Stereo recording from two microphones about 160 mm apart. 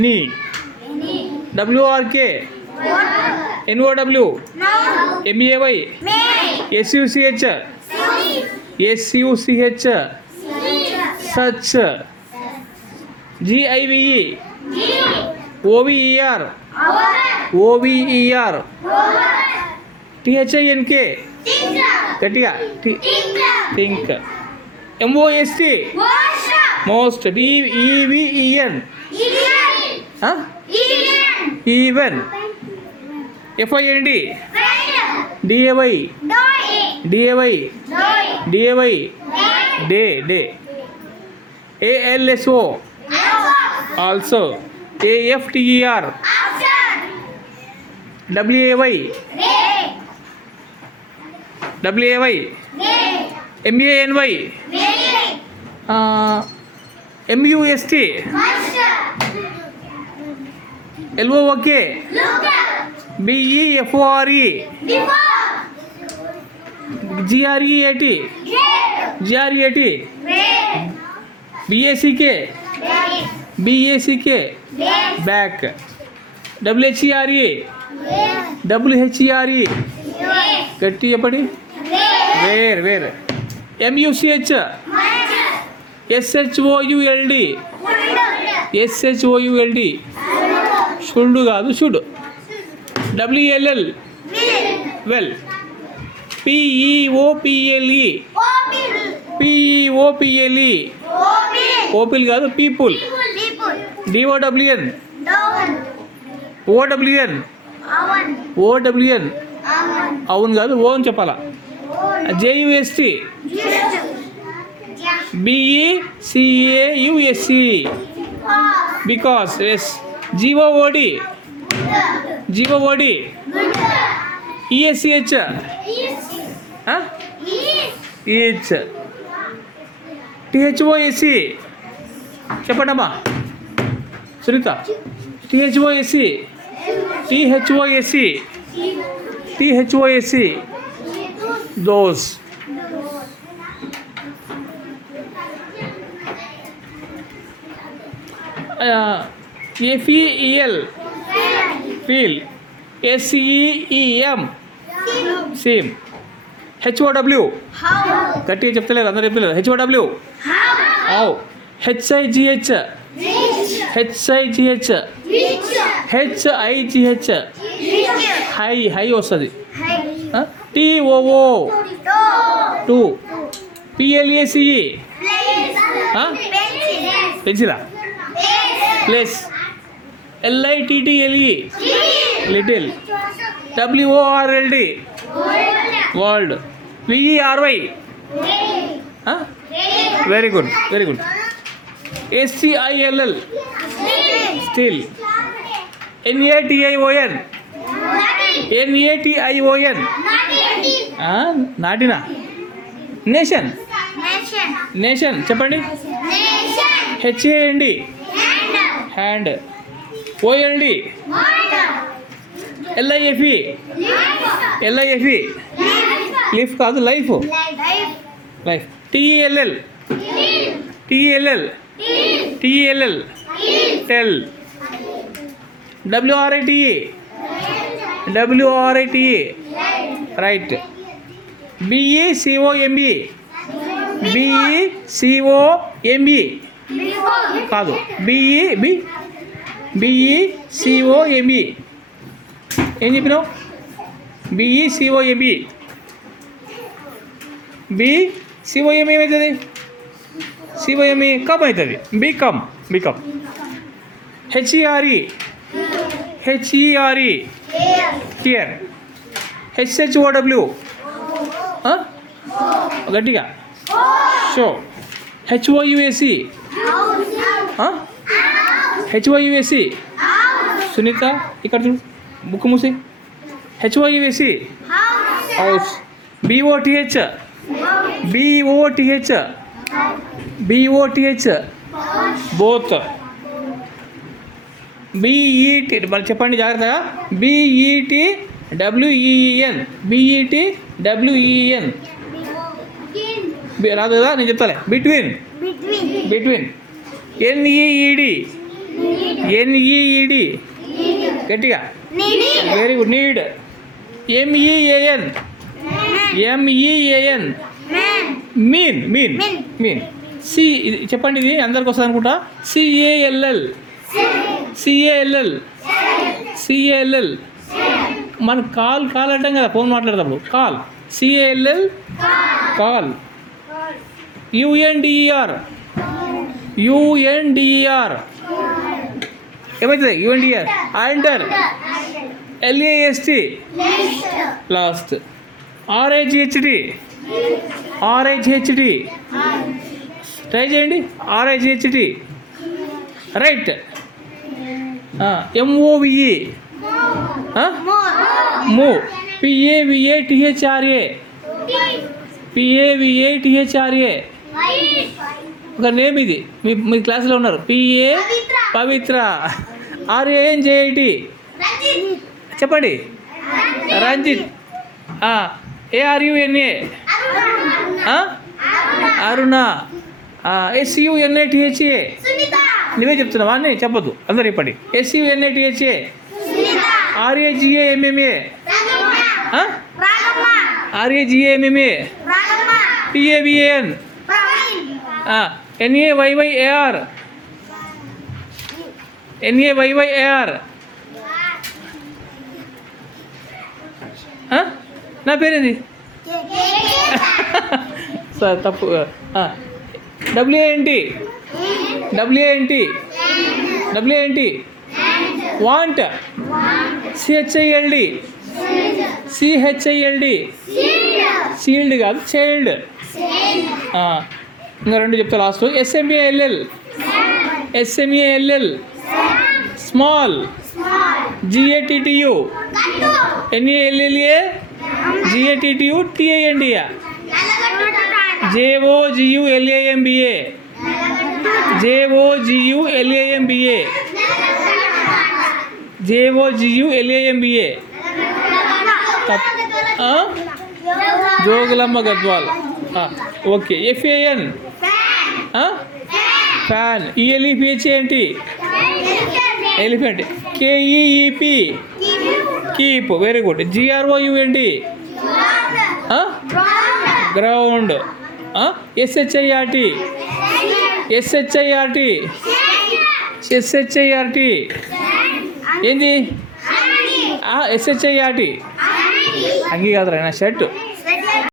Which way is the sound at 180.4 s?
30° right (ahead or behind).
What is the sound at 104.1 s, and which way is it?
A man's voice, 30° right (ahead or behind).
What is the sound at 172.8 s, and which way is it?
A child's voice, 30° right (ahead or behind).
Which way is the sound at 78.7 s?
25° right (ahead or behind).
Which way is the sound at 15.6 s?
30° right (ahead or behind).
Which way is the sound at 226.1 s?
25° right (ahead or behind).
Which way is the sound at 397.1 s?
5° right (ahead or behind).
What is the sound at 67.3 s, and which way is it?
A man's voice, 25° right (ahead or behind).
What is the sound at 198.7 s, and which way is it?
Speech, 30° right (ahead or behind).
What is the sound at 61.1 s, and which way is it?
A man's voice, 30° right (ahead or behind).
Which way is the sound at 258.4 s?
15° right (ahead or behind).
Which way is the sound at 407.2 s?
30° right (ahead or behind).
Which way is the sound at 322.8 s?
40° right (ahead or behind).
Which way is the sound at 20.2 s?
30° right (ahead or behind).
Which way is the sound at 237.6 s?
20° right (ahead or behind).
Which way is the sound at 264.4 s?
35° right (ahead or behind).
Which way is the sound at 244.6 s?
20° right (ahead or behind).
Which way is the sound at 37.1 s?
25° right (ahead or behind).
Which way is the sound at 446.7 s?
25° right (ahead or behind).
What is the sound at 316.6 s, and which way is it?
A man's voice, 35° right (ahead or behind).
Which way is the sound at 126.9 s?
15° right (ahead or behind).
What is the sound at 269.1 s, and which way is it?
Speech, 25° right (ahead or behind).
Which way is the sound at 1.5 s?
25° right (ahead or behind).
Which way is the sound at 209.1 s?
35° right (ahead or behind).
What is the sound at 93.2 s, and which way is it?
Speech, 35° right (ahead or behind).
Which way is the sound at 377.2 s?
20° right (ahead or behind).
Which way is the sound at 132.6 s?
20° right (ahead or behind).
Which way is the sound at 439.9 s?
45° right (ahead or behind).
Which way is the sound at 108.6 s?
30° right (ahead or behind).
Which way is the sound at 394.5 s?
5° right (ahead or behind).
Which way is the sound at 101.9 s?
35° right (ahead or behind).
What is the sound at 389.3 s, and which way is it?
A man's voice, 5° right (ahead or behind).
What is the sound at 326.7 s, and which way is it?
A man's voice, 30° right (ahead or behind).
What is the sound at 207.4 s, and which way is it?
Speech, 25° right (ahead or behind).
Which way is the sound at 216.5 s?
20° right (ahead or behind).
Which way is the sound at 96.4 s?
35° right (ahead or behind).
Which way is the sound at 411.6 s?
35° right (ahead or behind).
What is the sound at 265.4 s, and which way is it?
A man's voice, 35° right (ahead or behind).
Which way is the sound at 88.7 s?
35° right (ahead or behind).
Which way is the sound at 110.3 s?
25° right (ahead or behind).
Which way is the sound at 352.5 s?
35° right (ahead or behind).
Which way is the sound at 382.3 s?
15° left (ahead or behind).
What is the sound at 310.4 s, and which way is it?
A man's voice, 35° right (ahead or behind).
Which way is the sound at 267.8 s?
20° right (ahead or behind).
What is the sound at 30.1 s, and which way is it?
A woman's voice, 20° right (ahead or behind).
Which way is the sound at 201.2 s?
35° right (ahead or behind).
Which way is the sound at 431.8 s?
50° right (ahead or behind).